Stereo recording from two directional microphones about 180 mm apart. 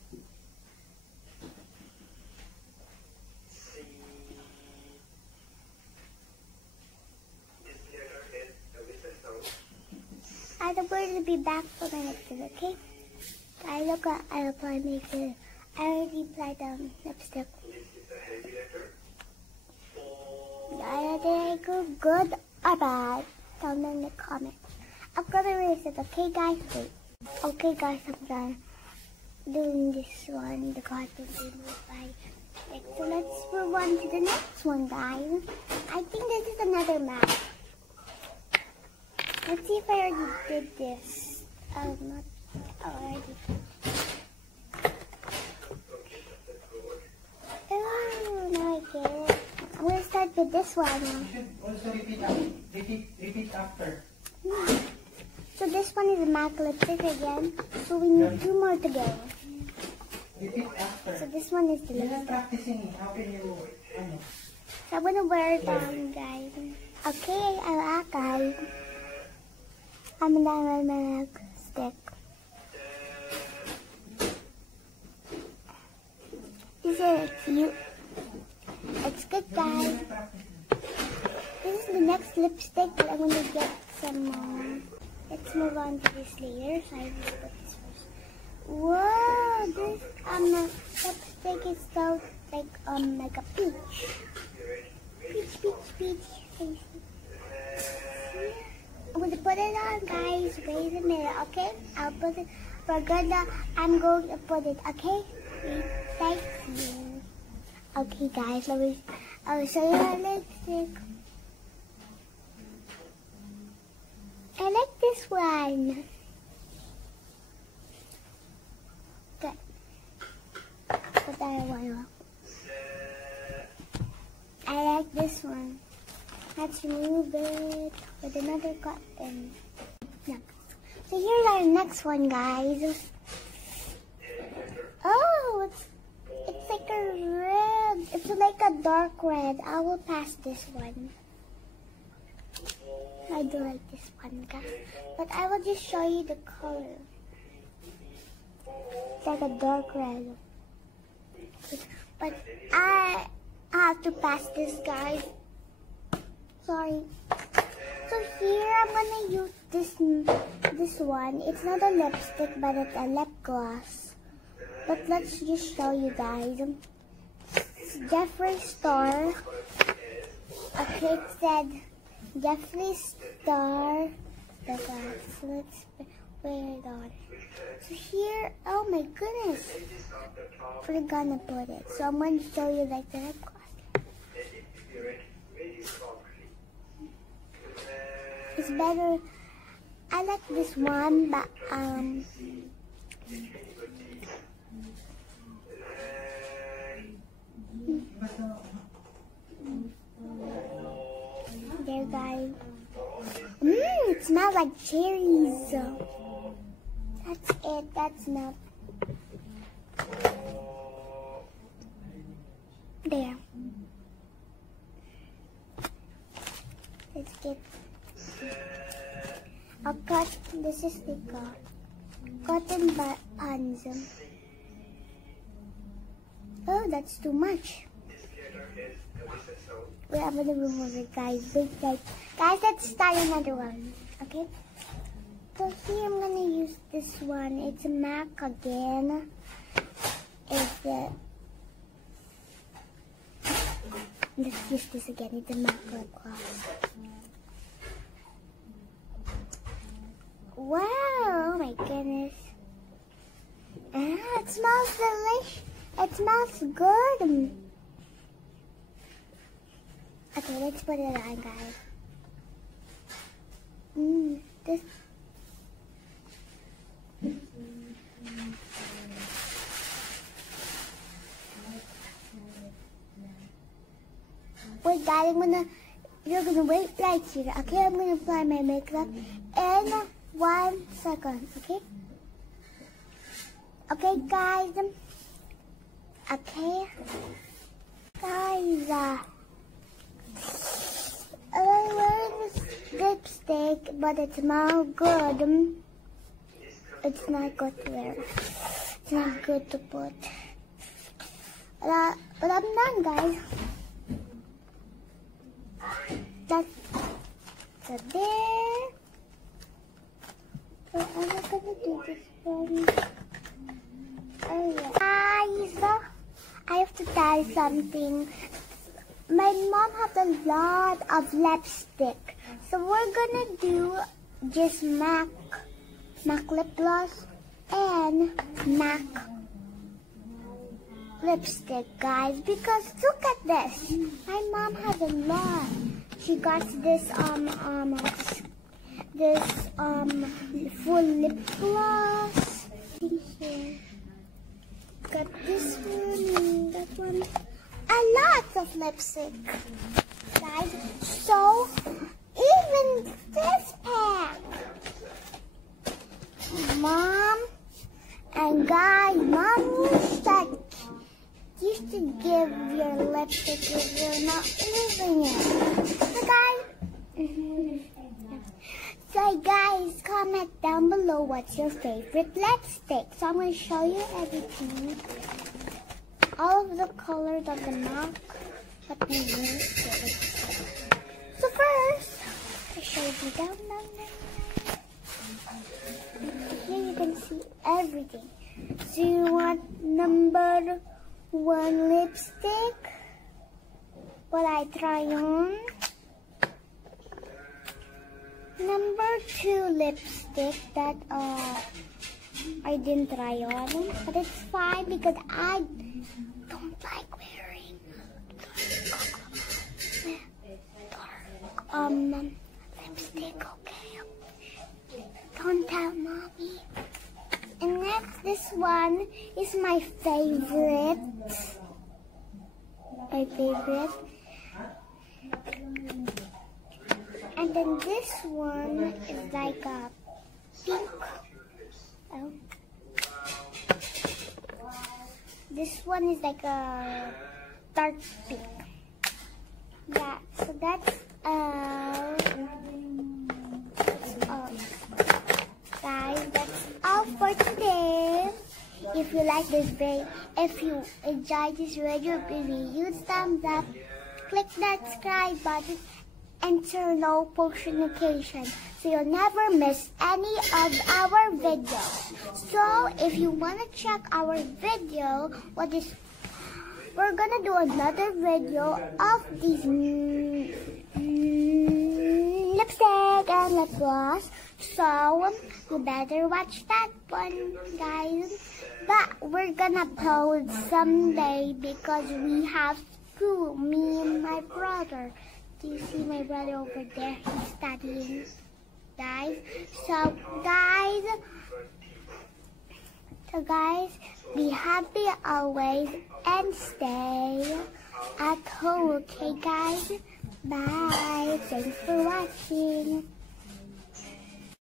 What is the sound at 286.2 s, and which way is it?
A child's voice, centre (ahead or behind).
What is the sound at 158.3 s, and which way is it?
A woman's voice, 10° left (ahead or behind).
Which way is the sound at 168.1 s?
10° left (ahead or behind).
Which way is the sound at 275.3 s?
Centre (ahead or behind).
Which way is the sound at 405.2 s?
15° left (ahead or behind).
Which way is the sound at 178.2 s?
Centre (ahead or behind).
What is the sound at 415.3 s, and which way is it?
Child singing, centre (ahead or behind).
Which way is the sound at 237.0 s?
10° right (ahead or behind).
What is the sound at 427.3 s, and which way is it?
A child's voice, 5° left (ahead or behind).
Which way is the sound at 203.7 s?
Centre (ahead or behind).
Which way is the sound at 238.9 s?
10° right (ahead or behind).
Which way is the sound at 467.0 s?
Centre (ahead or behind).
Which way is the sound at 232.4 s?
Centre (ahead or behind).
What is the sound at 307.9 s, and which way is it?
A child's voice, centre (ahead or behind).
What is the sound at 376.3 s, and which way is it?
A child's voice, centre (ahead or behind).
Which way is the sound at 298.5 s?
Centre (ahead or behind).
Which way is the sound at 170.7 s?
5° right (ahead or behind).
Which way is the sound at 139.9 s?
5° right (ahead or behind).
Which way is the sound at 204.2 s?
Centre (ahead or behind).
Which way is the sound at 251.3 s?
10° right (ahead or behind).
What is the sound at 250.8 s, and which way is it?
A child's voice, 5° left (ahead or behind).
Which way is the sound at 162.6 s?
10° left (ahead or behind).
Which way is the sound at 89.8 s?
Centre (ahead or behind).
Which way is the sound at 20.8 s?
Centre (ahead or behind).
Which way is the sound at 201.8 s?
5° right (ahead or behind).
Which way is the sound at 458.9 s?
5° left (ahead or behind).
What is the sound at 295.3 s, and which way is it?
A child's voice, centre (ahead or behind).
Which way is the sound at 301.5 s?
Centre (ahead or behind).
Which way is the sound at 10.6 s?
Centre (ahead or behind).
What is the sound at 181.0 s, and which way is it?
A woman's voice, 10° left (ahead or behind).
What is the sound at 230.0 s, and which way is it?
A child's voice, centre (ahead or behind).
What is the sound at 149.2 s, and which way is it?
A woman's voice, 10° left (ahead or behind).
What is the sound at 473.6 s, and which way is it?
A child's voice, 20° left (ahead or behind).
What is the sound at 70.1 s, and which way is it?
Speech, centre (ahead or behind).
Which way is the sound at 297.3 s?
10° right (ahead or behind).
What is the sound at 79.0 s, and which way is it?
Speech, 5° right (ahead or behind).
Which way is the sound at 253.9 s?
Centre (ahead or behind).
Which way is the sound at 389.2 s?
15° right (ahead or behind).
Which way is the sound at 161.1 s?
10° left (ahead or behind).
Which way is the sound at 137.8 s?
Centre (ahead or behind).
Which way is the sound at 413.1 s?
Centre (ahead or behind).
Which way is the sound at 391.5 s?
15° left (ahead or behind).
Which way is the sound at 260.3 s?
Centre (ahead or behind).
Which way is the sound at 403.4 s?
Centre (ahead or behind).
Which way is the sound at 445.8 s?
5° left (ahead or behind).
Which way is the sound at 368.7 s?
Centre (ahead or behind).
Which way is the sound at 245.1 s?
Centre (ahead or behind).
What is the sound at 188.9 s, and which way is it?
A child's voice, centre (ahead or behind).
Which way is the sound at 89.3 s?
10° right (ahead or behind).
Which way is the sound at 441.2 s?
5° left (ahead or behind).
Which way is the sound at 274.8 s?
Centre (ahead or behind).